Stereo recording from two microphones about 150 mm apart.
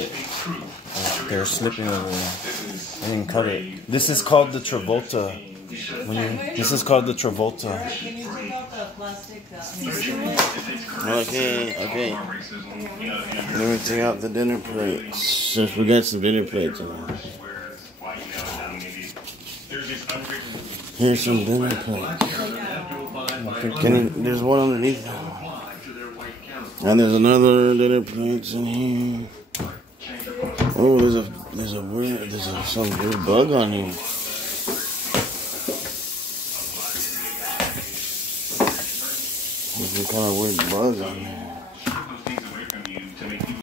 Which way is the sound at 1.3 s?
30° left (ahead or behind).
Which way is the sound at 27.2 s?
65° right (ahead or behind).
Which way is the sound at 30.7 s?
30° right (ahead or behind).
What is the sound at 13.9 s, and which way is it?
Speech, 20° right (ahead or behind).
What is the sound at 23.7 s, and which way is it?
Speech, 25° right (ahead or behind).